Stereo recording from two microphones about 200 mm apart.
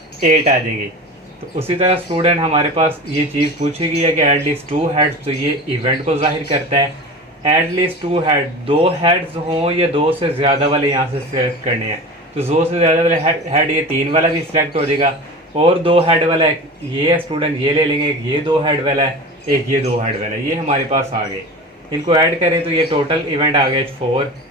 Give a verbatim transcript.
Eight आ जाएगी। तो उसी तरह स्टूडेंट हमारे पास ये चीज़ पूछी गई है कि एटलीस्ट टू हेड्स, तो ये इवेंट को जाहिर करता है। एटलीस्ट टू हेड, दो हेड्स हों या दो से ज़्यादा वाले यहाँ से सिलेक्ट करने हैं, तो दो से ज़्यादा वाले हेड ये तीन वाला भी सिलेक्ट हो जाएगा, और दो हेड वाला ये स्टूडेंट ये ले लेंगे, एक ये दो हेड वाला है, एक ये दो हेड वाला है, ये हमारे पास आ गए। इनको ऐड करें तो ये टोटल इवेंट आ गए फोर।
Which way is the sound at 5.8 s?
30° right (ahead or behind).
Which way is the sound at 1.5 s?
30° right (ahead or behind).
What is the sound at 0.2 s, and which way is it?
Speech, 40° right (ahead or behind).